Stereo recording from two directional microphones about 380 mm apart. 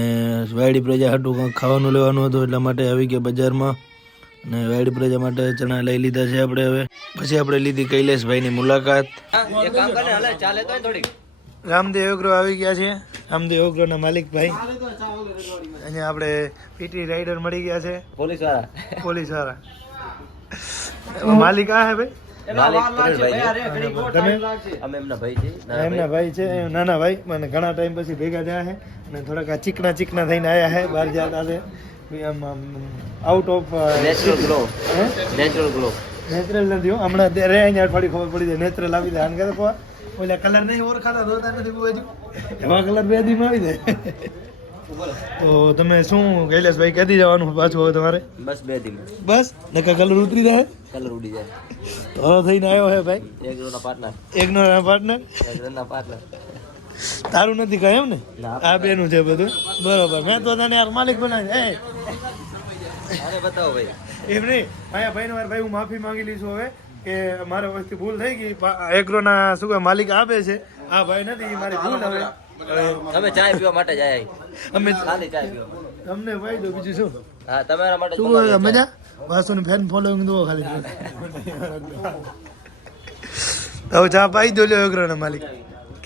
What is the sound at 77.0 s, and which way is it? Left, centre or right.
A man's voice, left.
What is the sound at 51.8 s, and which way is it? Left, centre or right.
Speech, centre.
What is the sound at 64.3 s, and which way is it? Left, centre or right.
Speech, left.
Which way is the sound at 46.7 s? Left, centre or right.
Centre.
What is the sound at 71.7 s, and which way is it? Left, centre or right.
A man's voice, centre.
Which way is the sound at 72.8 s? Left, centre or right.
Left.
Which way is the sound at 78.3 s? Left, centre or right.
Centre.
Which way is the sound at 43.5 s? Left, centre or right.
Centre.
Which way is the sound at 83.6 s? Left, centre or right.
Centre.